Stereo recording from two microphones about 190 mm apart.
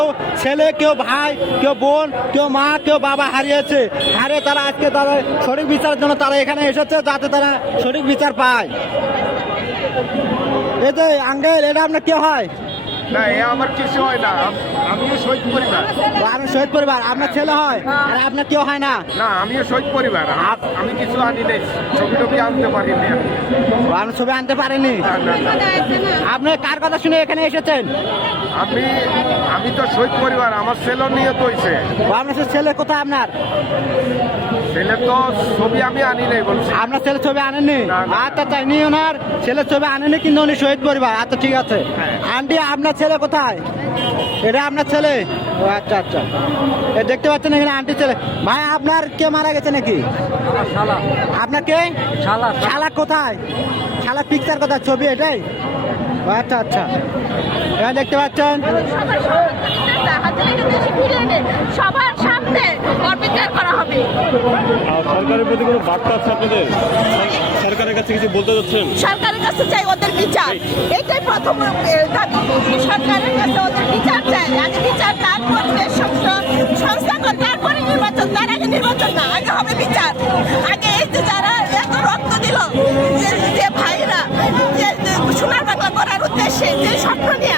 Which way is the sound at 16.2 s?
15° right (ahead or behind).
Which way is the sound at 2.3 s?
15° right (ahead or behind).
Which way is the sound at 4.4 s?
10° left (ahead or behind).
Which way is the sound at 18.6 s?
5° left (ahead or behind).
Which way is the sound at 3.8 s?
10° right (ahead or behind).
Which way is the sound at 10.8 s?
20° right (ahead or behind).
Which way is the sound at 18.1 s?
25° right (ahead or behind).